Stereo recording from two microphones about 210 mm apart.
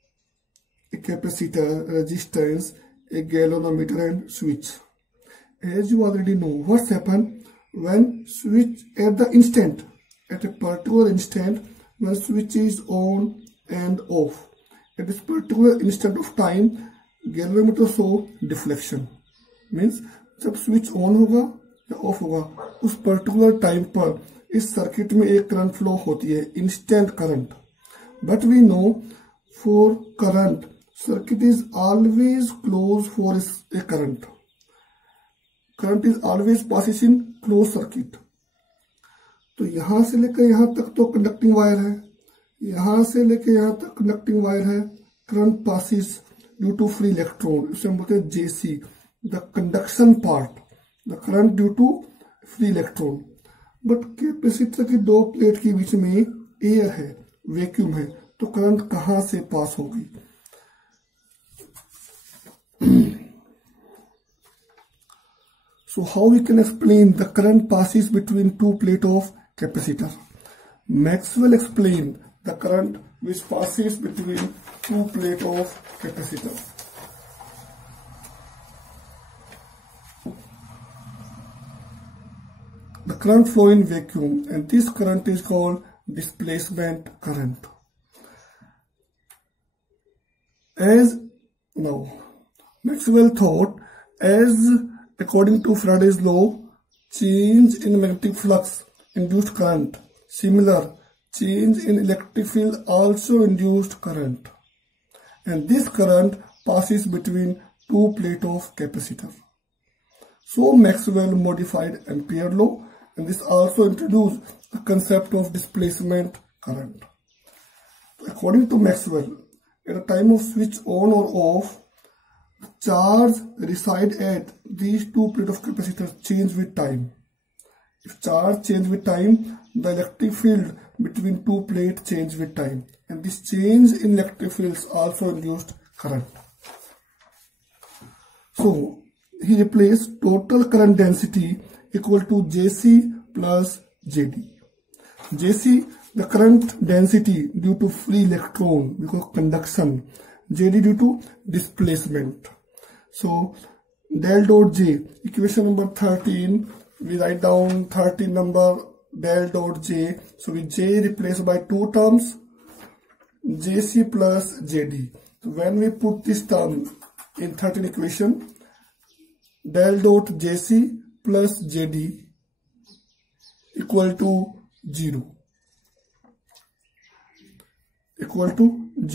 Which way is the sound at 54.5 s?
Centre (ahead or behind).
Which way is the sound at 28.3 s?
Centre (ahead or behind).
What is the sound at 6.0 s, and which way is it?
Speech, centre (ahead or behind).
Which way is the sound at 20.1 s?
Centre (ahead or behind).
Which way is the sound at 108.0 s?
60° right (ahead or behind).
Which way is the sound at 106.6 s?
70° right (ahead or behind).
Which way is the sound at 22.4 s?
Centre (ahead or behind).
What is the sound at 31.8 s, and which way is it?
Speech, centre (ahead or behind).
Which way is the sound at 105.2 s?
Centre (ahead or behind).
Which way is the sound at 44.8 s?
Centre (ahead or behind).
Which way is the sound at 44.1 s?
Centre (ahead or behind).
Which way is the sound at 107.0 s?
55° right (ahead or behind).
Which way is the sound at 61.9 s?
Centre (ahead or behind).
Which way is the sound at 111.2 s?
Centre (ahead or behind).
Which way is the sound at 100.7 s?
Centre (ahead or behind).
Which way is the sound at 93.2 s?
15° right (ahead or behind).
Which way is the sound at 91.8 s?
Centre (ahead or behind).